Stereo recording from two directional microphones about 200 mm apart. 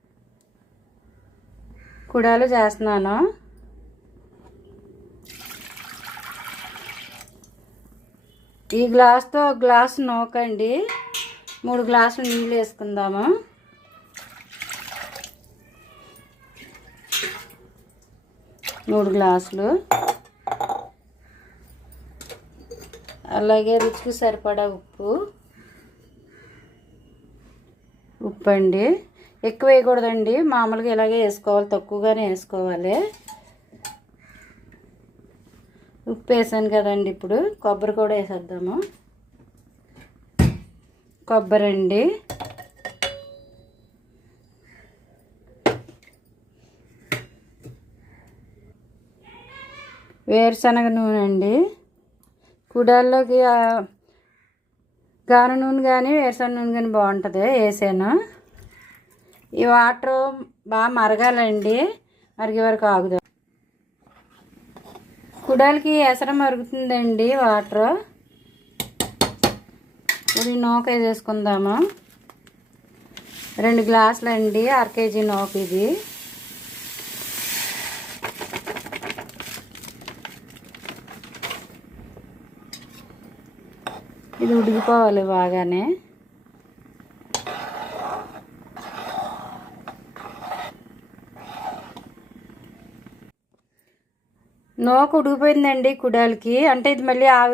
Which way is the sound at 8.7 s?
10° left (ahead or behind).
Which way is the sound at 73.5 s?
10° left (ahead or behind).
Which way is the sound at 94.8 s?
5° left (ahead or behind).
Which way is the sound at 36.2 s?
15° left (ahead or behind).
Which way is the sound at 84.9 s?
10° left (ahead or behind).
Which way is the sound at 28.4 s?
10° left (ahead or behind).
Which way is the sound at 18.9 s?
15° left (ahead or behind).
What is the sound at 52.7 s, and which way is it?
A woman's voice, 10° left (ahead or behind).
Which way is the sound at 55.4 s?
10° left (ahead or behind).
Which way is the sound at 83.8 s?
Centre (ahead or behind).